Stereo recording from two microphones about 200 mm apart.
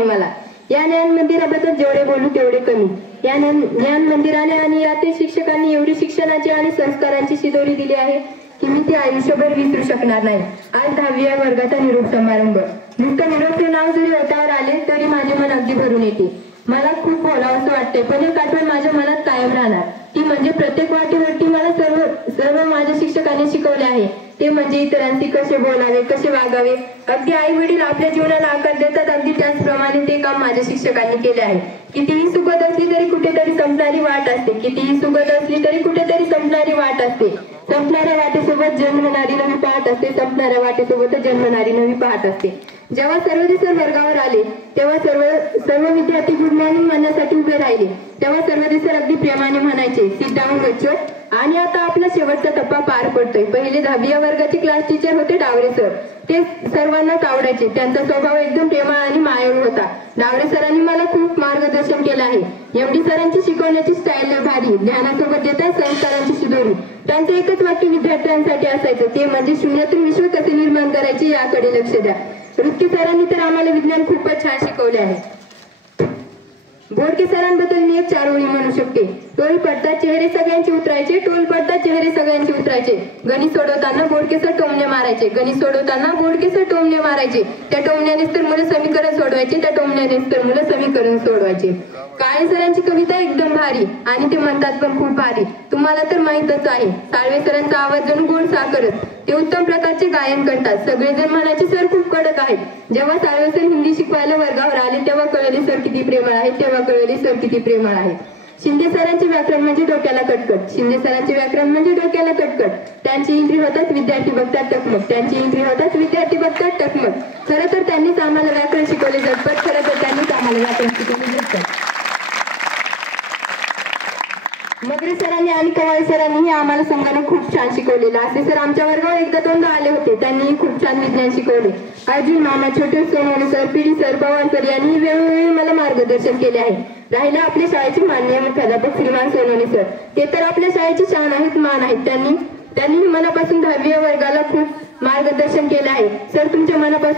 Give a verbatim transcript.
मला या ज्ञान मंदिराबद्दल जेवढे बोलू तेवढे कमी। या ज्ञान मंदिराने आणि यातील शिक्षकांनी एवढी शिक्षणाची आणि संस्कारांची शिदोरी दिली आहे की मी ते आयुष्यभर विसरू शकणार नाही। आज दहाव्या वर्गाचा निरोप समारंभ, नुसतं निरोपचे नाव जरी ओठावर आले तरी माझे मन अगदी भरून येते। मला खूप बोलावंसं वाटते, पण एक आठवण माझ्या मनात कायम राहणार, ती म्हणजे प्रत्येक वाटेवरती मला सर्व सर्व माझ्या शिक्षकांनी शिकवले आहे, ते म्हणजे इतरांशी कसे बोलावे, कसे वागावे। अगदी आई वडील आपल्या जीवनाला आकार देतात, अगदी त्याचप्रमाणे ते काम माझ्या शिक्षकांनी केले आहे। कितीही सुखद असली तरी कुठेतरी संपणारी वाट असते, कितीही सुखद असली तरी कुठेतरी संपणारी वाट असते। संपणाऱ्या वाटेसोबत जन्मणारी नवी पहाट असते, संपणाऱ्या वाटेसोबत जन्मणारी नवी पहाट असते। जेव्हा सर्व सर वर्गावर आले तेव्हा सर्व सर्व विद्यार्थी गुड मॉर्निंग म्हणण्यासाठी उभे राहिले, तेव्हा सर्व सर अगदी प्रेमाने म्हणायचे, सिट डाऊन बच्चो। आणि आता आपला शेवटचा टप्पा पार पडतोय। पहिले दहाव्या वर्गाचे क्लास टीचर होते डावरे सर, ते सर्वांनाच आवडायचे, त्यांचा स्वभाव एकदम प्रेमळ आणि मायाळू होता। डावरे सरांनी मला खूप मार्गदर्शन केलं आहे। एमडी सरांची शिकवण्याची स्टाईल भारी, ज्ञानासोबत देतात संस्कारांची शिदोरी। त्यांचं एकच वाक्य विद्यार्थ्यांसाठी असायचं, ते म्हणजे शून्यातून विश्व कसे निर्माण करायचे याकडे लक्ष द्या। रुचके सरांनी तर आम्हाला विज्ञान खूपच छान शिकवले आहे। बोडके सरांबद्दल मी एक चार ओळी म्हणू शकते। टोल पडता चेहरे सगळ्यांचे उतरायचे, टोल पडता चेहरे सगळ्यांचे उतरायचे। गणित सोडवताना बोडके सर टोमणे मारायचे, गणित सोडवताना बोडके सर टोमणे मारायचे। त्या टोमण्यानेच तर मुलं समीकरण सोडवायचे, त्या टोमण्यानेच तर मुलं समीकरण सोडवायचे। काळे सरांची कविता एकदम भारी आणि ते म्हणतात पण खूप भारी, तुम्हाला तर माहीतच आहे। साळवे सरांचा आवाज जणू गोड साखरच, ते उत्तम प्रकारचे गायन करतात। सगळेजण म्हणायचे सर खूप कडक आहेत। जेव्हा साळवे सर हिंदी शिकवायला वर्गावर आले तेव्हा कळले सर किती प्रेमळ आहेत, तेव्हा कळले सर किती प्रेमळ आहेत। शिंदे सरांचे व्याकरण म्हणजे डोक्याला कटकट, शिंदे सरांचे व्याकरण म्हणजे डोक्याला कटकट। त्यांची एंट्री होतात विद्यार्थी बघतात टकमक, त्यांची एंट्री होतात विद्यार्थी बघतात टकमक। खरं तर त्यांनीच आम्हाला व्याकरण शिकवले झटपट, खरं तर त्यांनीच आम्हाला व्याकरण शिकवले झटपट। मगरे सरांनी आणि कवाळे सरांनीही आम्हाला संगणक खूप छान शिकवलेला। असे सर आमच्या वर्गावर एकदा दोनदा आले होते, त्यांनीही खूप छान विज्ञान शिकवले। अर्जुन मामा, छोटे Sonawane sir, PD sir, Pawar sir यांनी वेळोवेळी मला मार्गदर्शन केले आहे। राहिला आपल्या शाळेचे माननीय मुख्याध्यापक श्रीमान सोनवणे सर, ते तर आपल्या शाळेची शान आहेत, मान आहेत। त्यांनी त्यांनी मनापासून दहाव्या वर्गाला खूप मार्गदर्शन केले आहे। सर तुमच्या मनापासून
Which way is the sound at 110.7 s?
60° right (ahead or behind).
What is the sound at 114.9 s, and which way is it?
A woman's voice, 55° right (ahead or behind).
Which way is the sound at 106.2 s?
65° right (ahead or behind).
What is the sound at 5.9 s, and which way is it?
A woman's voice, 60° right (ahead or behind).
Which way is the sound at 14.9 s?
55° right (ahead or behind).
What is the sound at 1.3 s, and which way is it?
A woman's voice, 55° right (ahead or behind).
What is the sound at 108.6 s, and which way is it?
A woman's voice, 60° right (ahead or behind).